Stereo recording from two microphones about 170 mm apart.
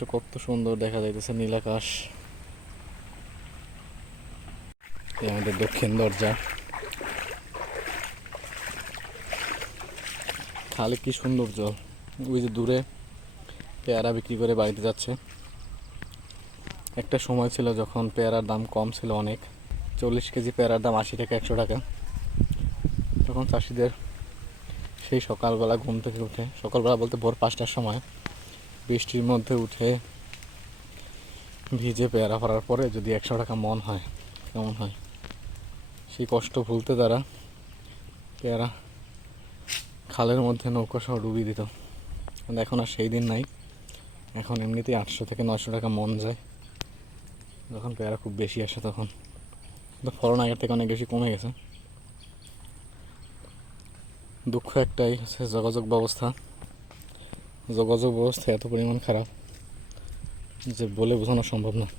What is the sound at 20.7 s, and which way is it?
Speech, 35° right (ahead or behind).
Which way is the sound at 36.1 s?
35° right (ahead or behind).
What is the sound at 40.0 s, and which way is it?
Speech, 30° right (ahead or behind).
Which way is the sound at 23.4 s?
35° right (ahead or behind).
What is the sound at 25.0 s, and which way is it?
Speech, 35° right (ahead or behind).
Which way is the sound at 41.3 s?
35° right (ahead or behind).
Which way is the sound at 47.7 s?
35° right (ahead or behind).